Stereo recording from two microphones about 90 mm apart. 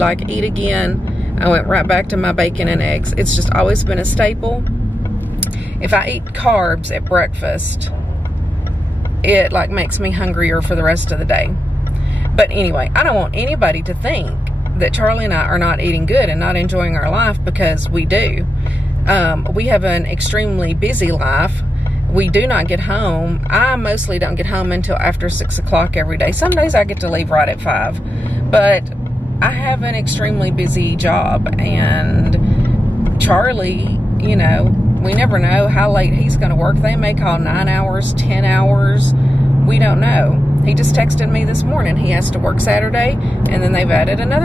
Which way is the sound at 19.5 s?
15° right (ahead or behind).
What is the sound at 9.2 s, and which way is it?
Speech, 15° right (ahead or behind).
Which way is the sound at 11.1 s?
20° left (ahead or behind).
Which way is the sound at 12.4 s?
20° right (ahead or behind).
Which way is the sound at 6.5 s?
15° right (ahead or behind).